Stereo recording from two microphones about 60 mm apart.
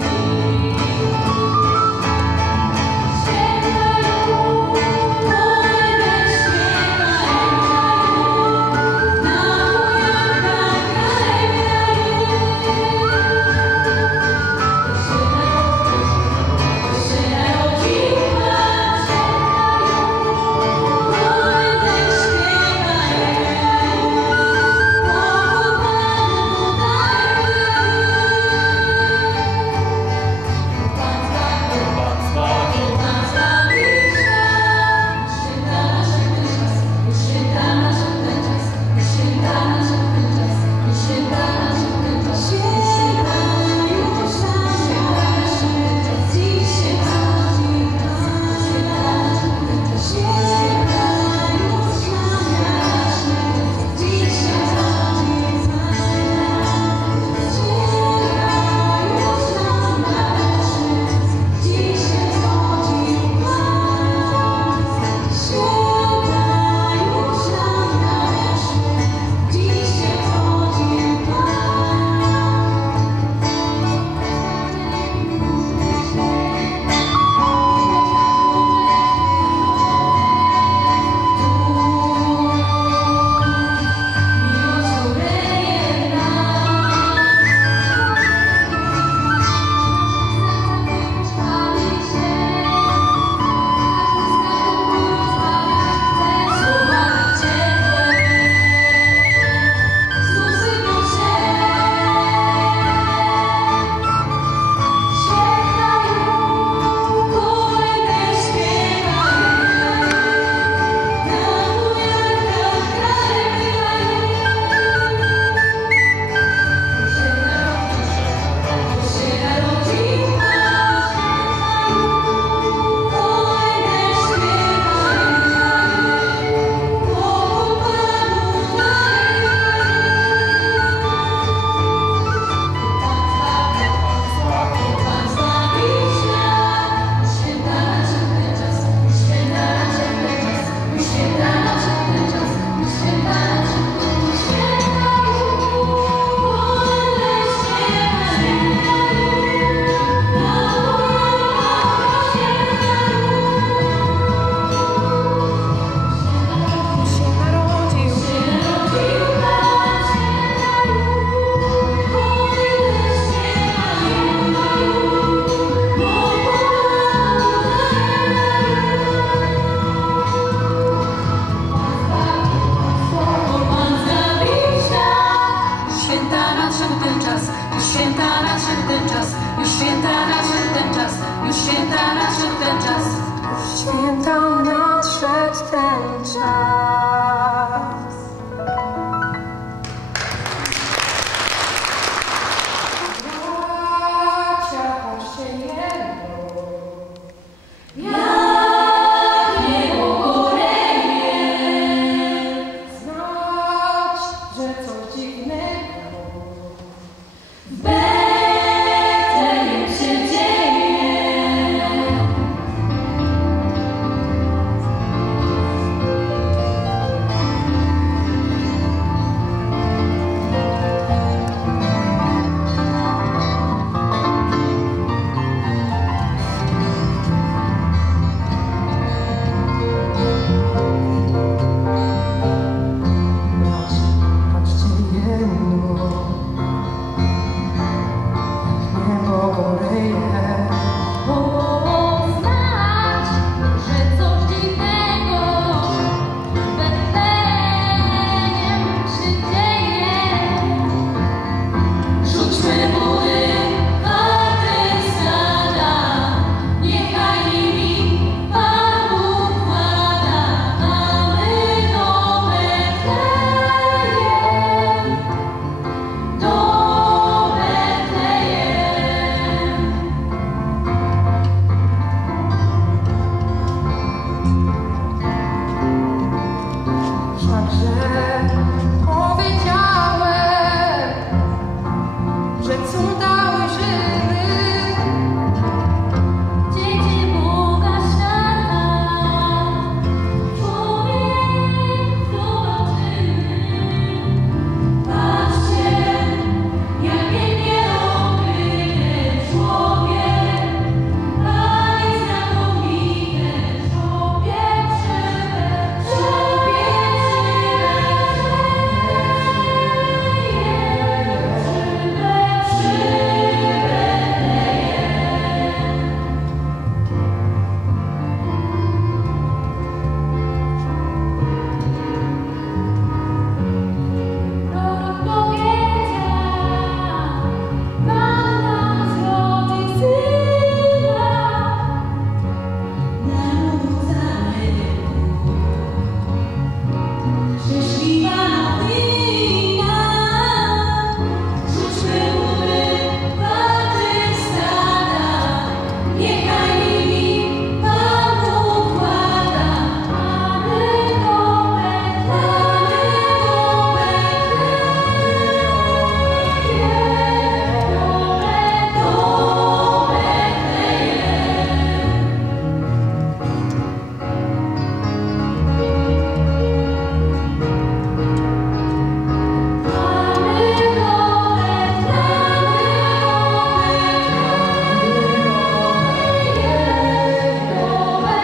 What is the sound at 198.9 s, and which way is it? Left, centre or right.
Music, left.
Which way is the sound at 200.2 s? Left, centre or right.
Left.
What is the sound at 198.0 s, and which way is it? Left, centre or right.
Choir, left.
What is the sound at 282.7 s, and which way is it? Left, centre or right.
Music, centre.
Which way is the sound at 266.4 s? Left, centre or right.
Centre.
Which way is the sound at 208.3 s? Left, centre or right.
Left.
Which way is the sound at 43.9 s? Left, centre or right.
Centre.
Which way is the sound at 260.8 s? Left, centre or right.
Centre.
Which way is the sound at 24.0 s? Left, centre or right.
Centre.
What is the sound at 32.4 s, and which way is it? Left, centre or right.
Music, centre.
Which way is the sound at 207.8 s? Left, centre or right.
Left.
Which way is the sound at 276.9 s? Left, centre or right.
Centre.